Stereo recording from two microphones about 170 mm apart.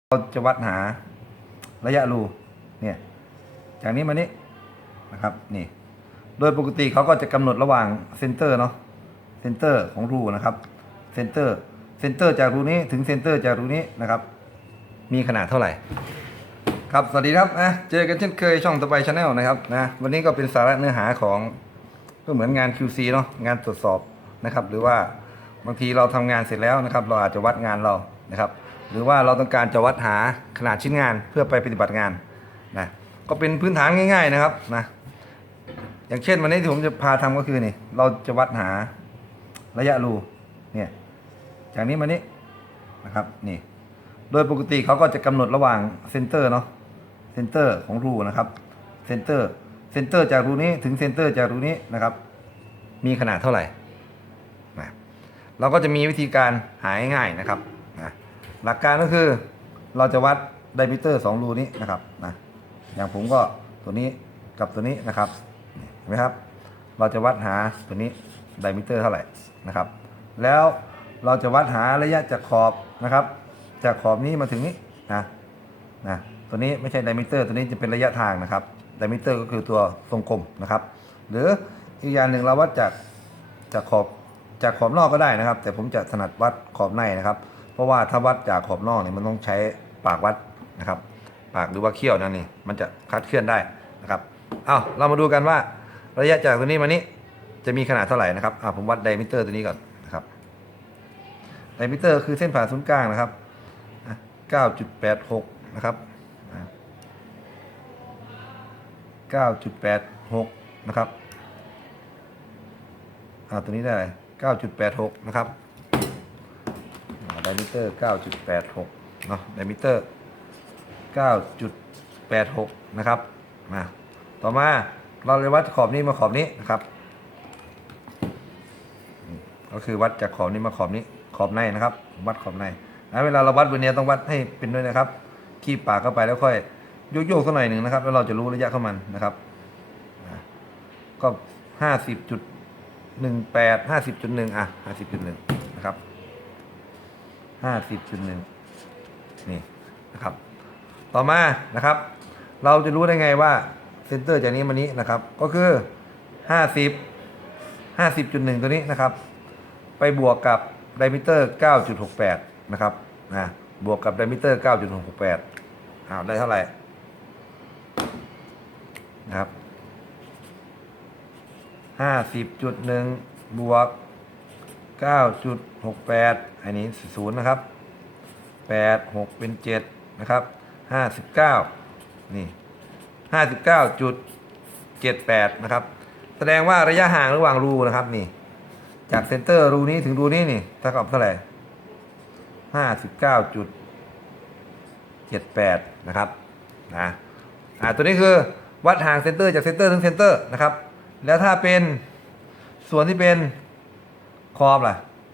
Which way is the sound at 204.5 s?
10° left (ahead or behind).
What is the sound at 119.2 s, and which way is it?
A man's voice, centre (ahead or behind).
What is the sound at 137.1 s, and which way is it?
A man's voice, 5° left (ahead or behind).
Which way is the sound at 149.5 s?
15° left (ahead or behind).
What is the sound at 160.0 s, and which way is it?
A man's voice, 10° left (ahead or behind).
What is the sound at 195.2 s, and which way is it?
A man's voice, 15° left (ahead or behind).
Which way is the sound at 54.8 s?
Centre (ahead or behind).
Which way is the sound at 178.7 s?
Centre (ahead or behind).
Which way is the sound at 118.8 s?
10° left (ahead or behind).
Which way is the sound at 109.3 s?
5° left (ahead or behind).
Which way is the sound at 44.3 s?
10° left (ahead or behind).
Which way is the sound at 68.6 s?
10° left (ahead or behind).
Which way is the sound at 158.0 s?
10° left (ahead or behind).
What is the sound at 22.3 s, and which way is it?
A man's voice, 15° left (ahead or behind).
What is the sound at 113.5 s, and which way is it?
Speech, 5° left (ahead or behind).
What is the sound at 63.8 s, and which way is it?
A man's voice, 25° left (ahead or behind).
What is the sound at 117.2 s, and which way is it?
Speech, 30° left (ahead or behind).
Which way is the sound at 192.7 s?
15° left (ahead or behind).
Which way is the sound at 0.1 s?
5° left (ahead or behind).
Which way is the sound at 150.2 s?
Centre (ahead or behind).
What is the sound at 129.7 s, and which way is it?
A man's voice, 5° left (ahead or behind).